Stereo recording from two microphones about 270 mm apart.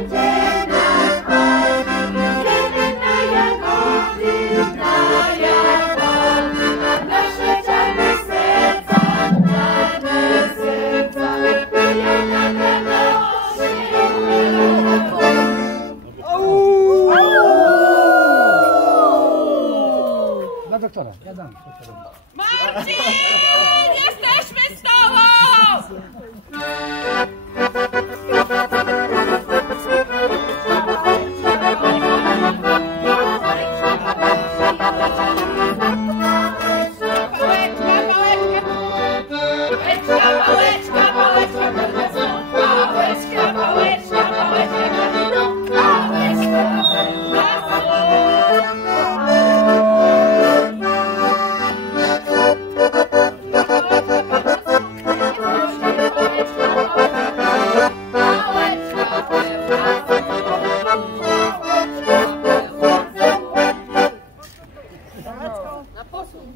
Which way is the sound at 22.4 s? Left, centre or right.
Left.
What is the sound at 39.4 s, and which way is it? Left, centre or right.
Accordion, centre.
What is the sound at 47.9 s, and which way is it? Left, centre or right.
Accordion, left.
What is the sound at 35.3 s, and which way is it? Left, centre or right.
Accordion, centre.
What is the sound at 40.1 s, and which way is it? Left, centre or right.
Music, left.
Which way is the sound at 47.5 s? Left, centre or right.
Centre.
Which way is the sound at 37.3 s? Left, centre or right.
Left.